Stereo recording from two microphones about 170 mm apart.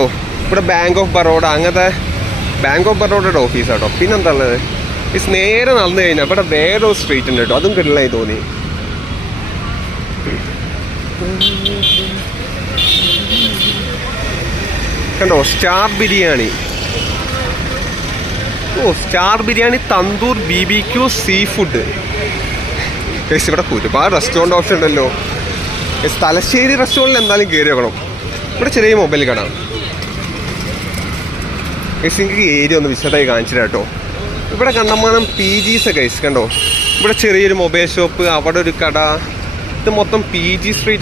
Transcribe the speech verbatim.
ഇവിടെ bank of Baroda അങ്ങനത്തെ bank of ബറോഡയുടെ office കേട്ടോ. പിന്നെന്താ ഉള്ളത്, ഈ നേരെ നടന്നു കഴിഞ്ഞാൽ ഇവിടെ വേറൊരു സ്ട്രീറ്റ് ഉണ്ട് കേട്ടോ, അതും കിട്ടില്ലായി തോന്നി. കണ്ടോ സ്റ്റാർ ബിരിയാണി. ഓ star biryani, tandoor, B B Q, sea food. ഇവിടെ ഒരുപാട് റെസ്റ്റോറൻറ്റ് ഓപ്ഷൻ ഉണ്ടല്ലോ. തലശ്ശേരി റെസ്റ്റോറൻറ്റിൽ എന്തായാലും കയറി വെക്കണം. ഇവിടെ ചെറിയ മൊബൈൽ കട. നിങ്ങൾക്ക് ഏരിയ ഒന്ന് വിശദമായി കാണിച്ചില്ല കേട്ടോ. ഇവിടെ കണ്ടമാനം പി ജീസ് ഗൈസ് കണ്ടോ. ഇവിടെ ചെറിയൊരു മൊബൈൽ ഷോപ്പ്, അവിടെ ഒരു കട. ഇത് മൊത്തം പി ജി സ്ട്രീറ്റ്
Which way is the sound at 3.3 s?
10° left (ahead or behind).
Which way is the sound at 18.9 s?
10° left (ahead or behind).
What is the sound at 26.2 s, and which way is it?
Speech, 20° left (ahead or behind).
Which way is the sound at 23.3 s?
Centre (ahead or behind).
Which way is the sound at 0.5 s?
5° right (ahead or behind).